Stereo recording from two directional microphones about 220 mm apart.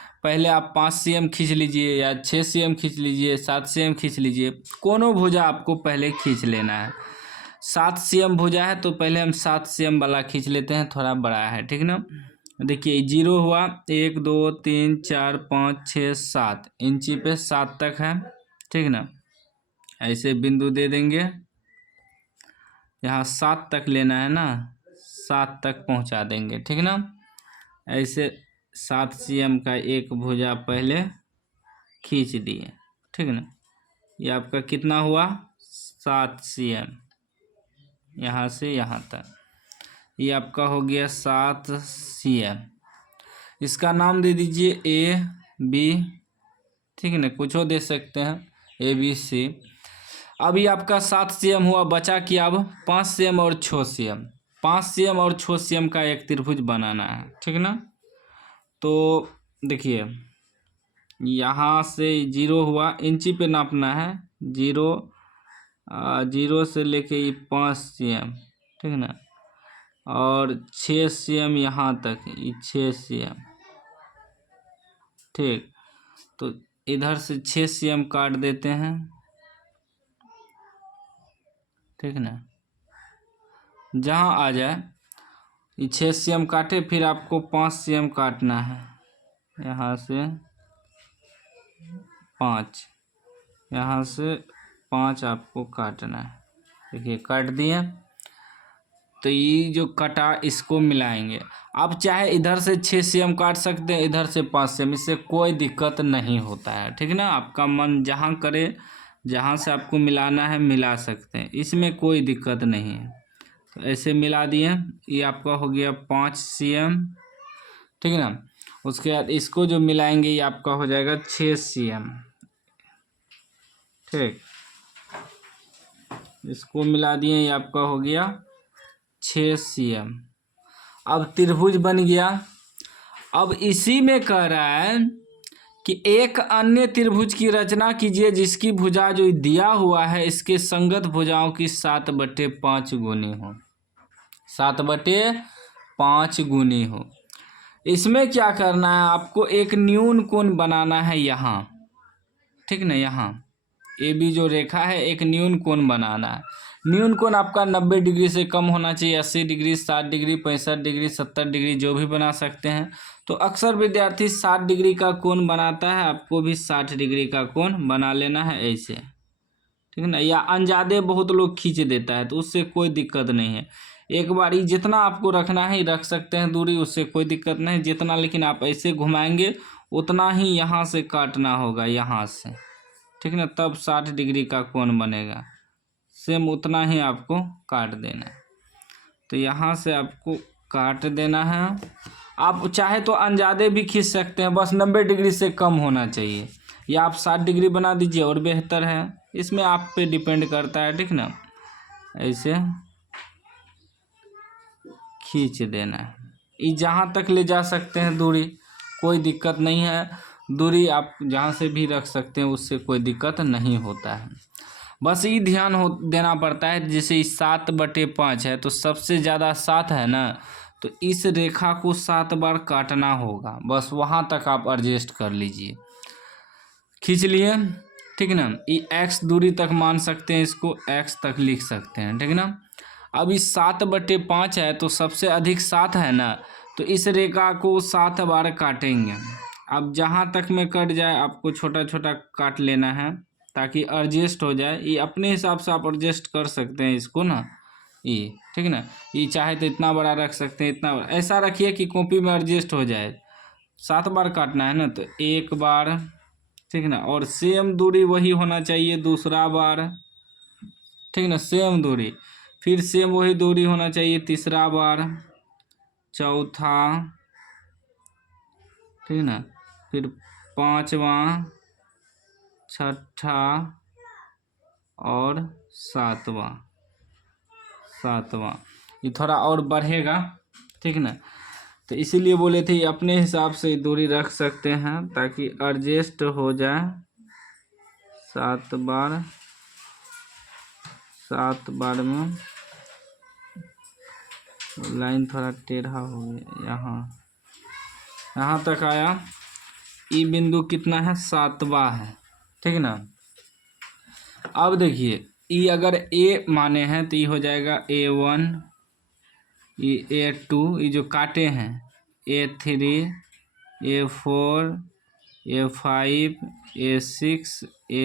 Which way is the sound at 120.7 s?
15° right (ahead or behind).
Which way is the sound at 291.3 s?
15° right (ahead or behind).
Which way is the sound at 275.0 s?
40° right (ahead or behind).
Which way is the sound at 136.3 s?
40° right (ahead or behind).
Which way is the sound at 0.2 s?
35° right (ahead or behind).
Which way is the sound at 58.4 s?
30° right (ahead or behind).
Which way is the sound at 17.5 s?
35° right (ahead or behind).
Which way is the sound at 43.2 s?
25° right (ahead or behind).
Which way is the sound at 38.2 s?
35° right (ahead or behind).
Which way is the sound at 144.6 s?
20° right (ahead or behind).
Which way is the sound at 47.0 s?
35° right (ahead or behind).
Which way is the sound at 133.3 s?
40° right (ahead or behind).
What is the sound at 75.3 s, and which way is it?
Speech, 20° right (ahead or behind).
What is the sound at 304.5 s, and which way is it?
Speech, 25° right (ahead or behind).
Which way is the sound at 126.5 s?
20° right (ahead or behind).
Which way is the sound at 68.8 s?
20° right (ahead or behind).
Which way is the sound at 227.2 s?
40° right (ahead or behind).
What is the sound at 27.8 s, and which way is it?
Speech, 40° right (ahead or behind).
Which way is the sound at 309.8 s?
40° right (ahead or behind).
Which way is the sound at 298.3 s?
20° right (ahead or behind).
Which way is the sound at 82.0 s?
35° right (ahead or behind).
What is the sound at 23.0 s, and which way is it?
Speech, 35° right (ahead or behind).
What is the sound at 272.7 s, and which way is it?
Speech, 40° right (ahead or behind).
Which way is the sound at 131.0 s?
10° right (ahead or behind).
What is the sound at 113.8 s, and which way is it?
Speech, 40° right (ahead or behind).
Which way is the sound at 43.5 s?
40° right (ahead or behind).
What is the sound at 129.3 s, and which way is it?
Speech, 25° right (ahead or behind).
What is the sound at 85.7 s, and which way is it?
Speech, 20° right (ahead or behind).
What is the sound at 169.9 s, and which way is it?
Speech, 25° right (ahead or behind).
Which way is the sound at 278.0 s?
40° right (ahead or behind).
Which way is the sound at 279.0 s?
15° right (ahead or behind).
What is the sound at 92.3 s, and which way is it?
Speech, 20° right (ahead or behind).